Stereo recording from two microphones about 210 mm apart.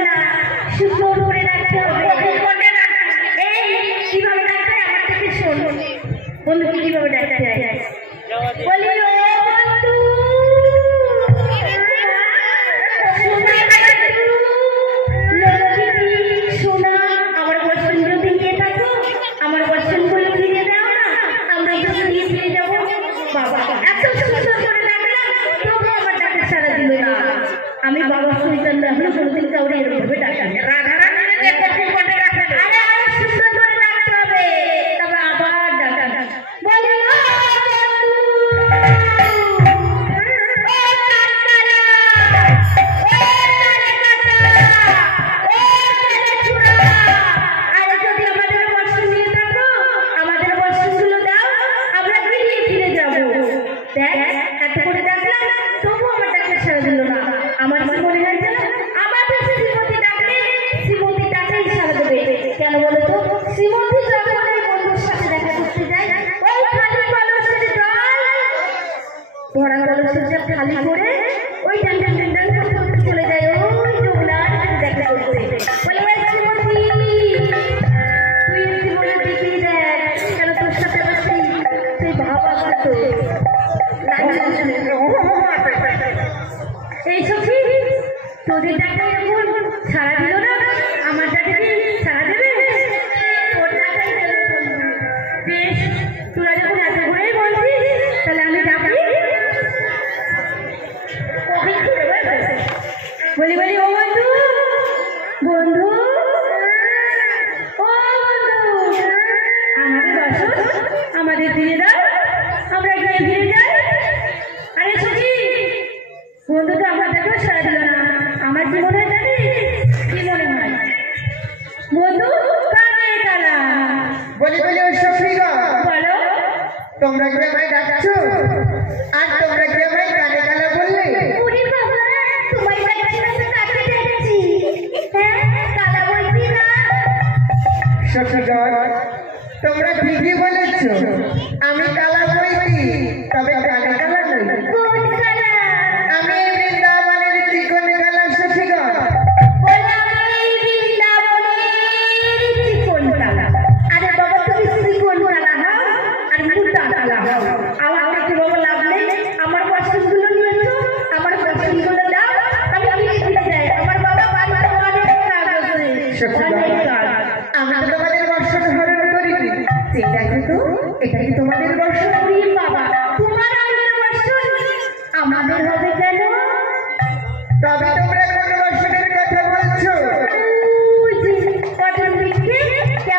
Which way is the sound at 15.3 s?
35° right (ahead or behind).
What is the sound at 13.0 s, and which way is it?
Music, 40° right (ahead or behind).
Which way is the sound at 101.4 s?
45° right (ahead or behind).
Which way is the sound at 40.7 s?
45° right (ahead or behind).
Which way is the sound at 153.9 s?
45° right (ahead or behind).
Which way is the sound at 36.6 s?
45° right (ahead or behind).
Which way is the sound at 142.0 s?
45° right (ahead or behind).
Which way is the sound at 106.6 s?
45° right (ahead or behind).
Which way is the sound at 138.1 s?
40° right (ahead or behind).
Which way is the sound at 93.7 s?
50° right (ahead or behind).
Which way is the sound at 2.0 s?
45° right (ahead or behind).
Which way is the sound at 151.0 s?
45° right (ahead or behind).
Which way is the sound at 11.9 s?
35° right (ahead or behind).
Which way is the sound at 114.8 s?
45° right (ahead or behind).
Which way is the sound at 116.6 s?
45° right (ahead or behind).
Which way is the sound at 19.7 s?
35° right (ahead or behind).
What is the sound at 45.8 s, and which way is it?
Music, 45° right (ahead or behind).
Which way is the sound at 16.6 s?
40° right (ahead or behind).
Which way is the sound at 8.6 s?
50° right (ahead or behind).